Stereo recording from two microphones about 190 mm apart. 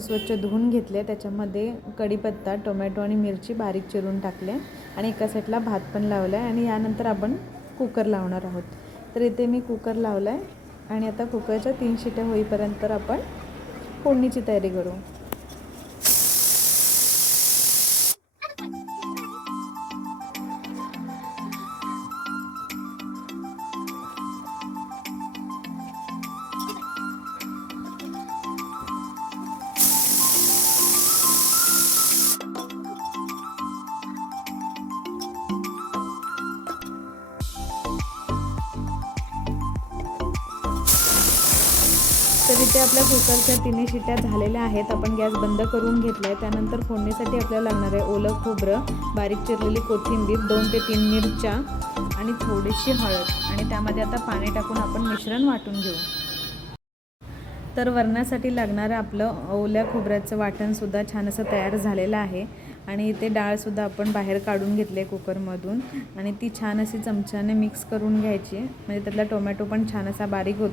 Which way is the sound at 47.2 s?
Centre (ahead or behind).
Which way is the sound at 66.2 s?
Centre (ahead or behind).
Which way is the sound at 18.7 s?
Centre (ahead or behind).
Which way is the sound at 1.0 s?
Centre (ahead or behind).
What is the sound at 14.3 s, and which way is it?
A woman's voice, centre (ahead or behind).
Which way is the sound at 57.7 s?
Centre (ahead or behind).